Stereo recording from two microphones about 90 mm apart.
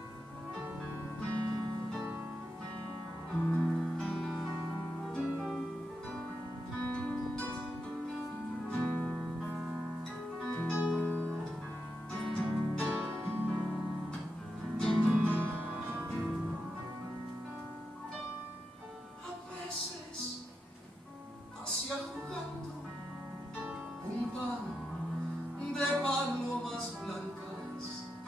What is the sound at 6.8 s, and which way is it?
Music, 15° left (ahead or behind).